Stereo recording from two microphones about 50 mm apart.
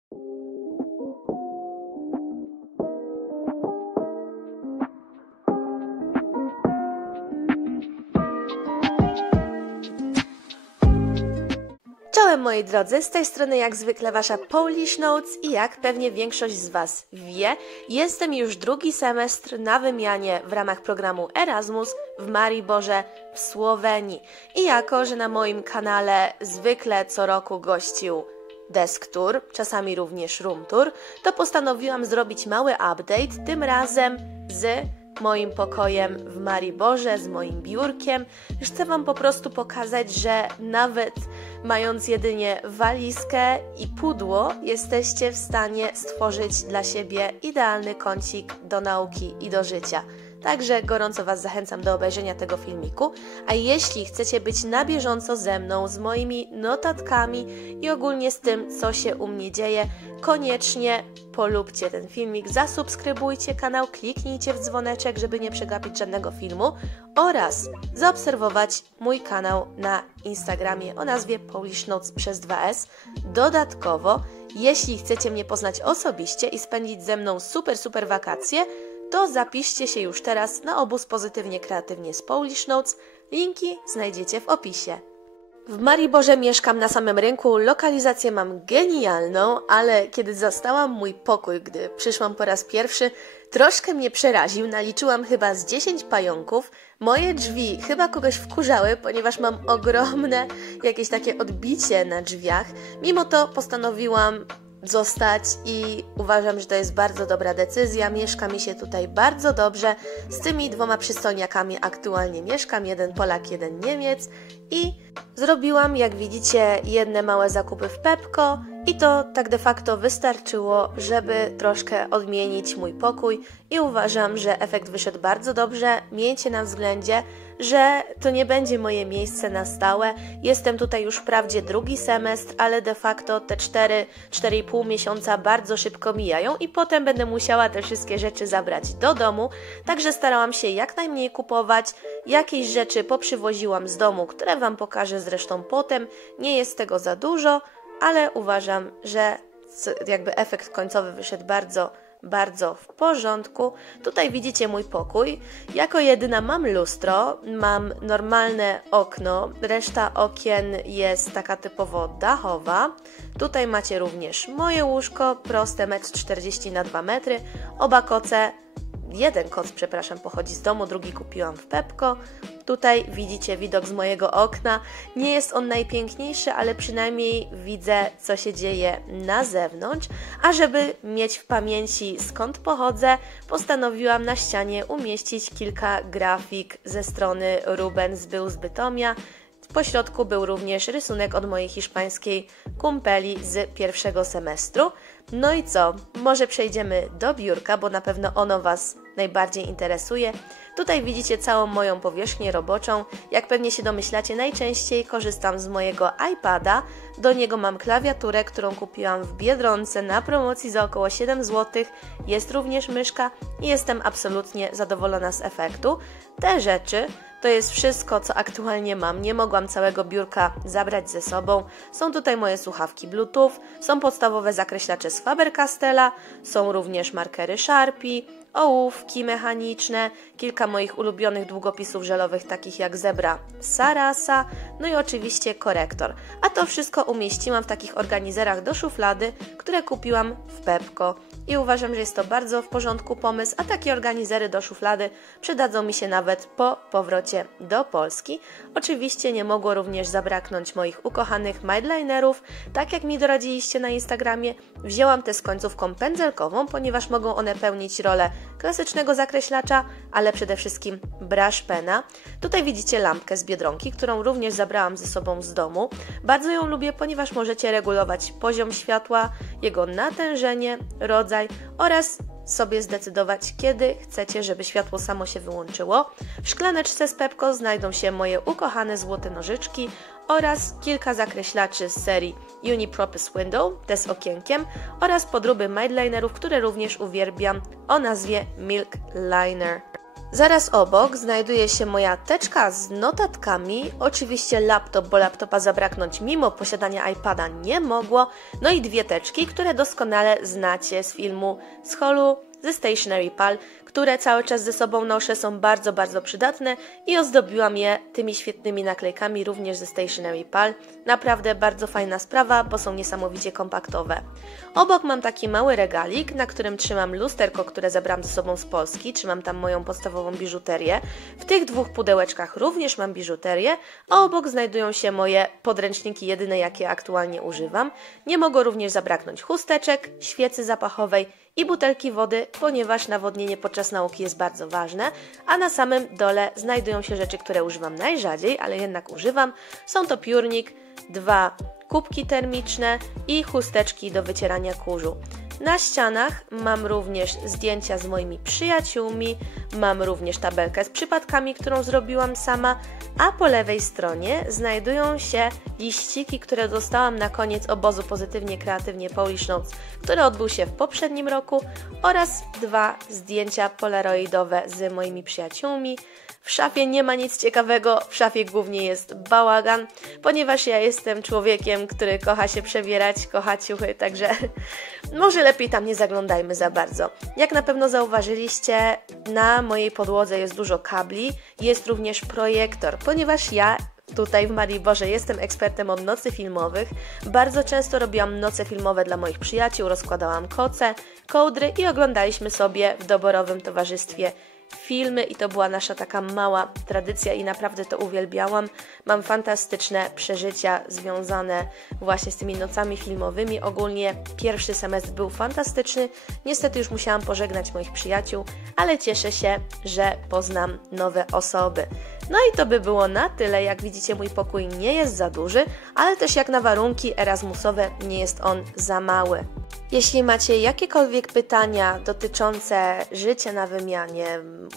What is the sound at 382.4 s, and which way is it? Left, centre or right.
A woman's voice, right.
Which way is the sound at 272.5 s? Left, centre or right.
Right.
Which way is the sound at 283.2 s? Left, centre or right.
Right.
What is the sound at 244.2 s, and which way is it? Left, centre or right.
A woman's voice, right.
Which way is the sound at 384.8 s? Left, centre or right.
Right.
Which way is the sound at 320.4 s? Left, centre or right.
Right.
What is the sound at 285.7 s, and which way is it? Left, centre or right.
A woman's voice, right.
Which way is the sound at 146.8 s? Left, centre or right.
Right.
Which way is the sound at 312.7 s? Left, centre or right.
Right.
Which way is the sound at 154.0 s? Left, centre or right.
Right.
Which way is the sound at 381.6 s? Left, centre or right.
Right.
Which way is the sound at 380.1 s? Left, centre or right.
Right.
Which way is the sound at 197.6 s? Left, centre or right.
Right.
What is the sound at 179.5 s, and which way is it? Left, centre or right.
A woman's voice, right.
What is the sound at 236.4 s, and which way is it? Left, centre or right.
A woman's voice, right.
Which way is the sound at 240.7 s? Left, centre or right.
Right.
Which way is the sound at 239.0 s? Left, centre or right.
Right.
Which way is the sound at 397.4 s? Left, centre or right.
Right.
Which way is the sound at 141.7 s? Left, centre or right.
Right.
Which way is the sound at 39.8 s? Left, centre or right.
Right.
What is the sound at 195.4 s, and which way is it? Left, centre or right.
Speech, right.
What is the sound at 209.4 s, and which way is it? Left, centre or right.
A woman's voice, right.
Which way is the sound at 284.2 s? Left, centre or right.
Right.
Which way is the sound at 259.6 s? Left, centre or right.
Right.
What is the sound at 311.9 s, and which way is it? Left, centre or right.
A woman's voice, right.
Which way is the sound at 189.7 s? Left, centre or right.
Right.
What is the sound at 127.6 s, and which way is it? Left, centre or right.
A woman's voice, right.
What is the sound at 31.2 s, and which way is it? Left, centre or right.
A woman's voice, right.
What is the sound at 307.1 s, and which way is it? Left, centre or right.
A woman's voice, right.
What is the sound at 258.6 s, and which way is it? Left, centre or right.
A woman's voice, right.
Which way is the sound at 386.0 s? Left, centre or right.
Right.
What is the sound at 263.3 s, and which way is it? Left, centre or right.
A woman's voice, right.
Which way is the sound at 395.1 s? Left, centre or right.
Centre.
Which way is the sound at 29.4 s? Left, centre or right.
Right.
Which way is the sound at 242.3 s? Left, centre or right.
Right.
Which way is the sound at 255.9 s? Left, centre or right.
Right.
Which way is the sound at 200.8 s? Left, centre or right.
Right.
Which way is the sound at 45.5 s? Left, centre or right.
Right.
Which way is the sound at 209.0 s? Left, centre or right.
Right.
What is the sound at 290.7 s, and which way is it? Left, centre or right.
A woman's voice, right.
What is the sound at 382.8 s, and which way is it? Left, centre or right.
Speech, right.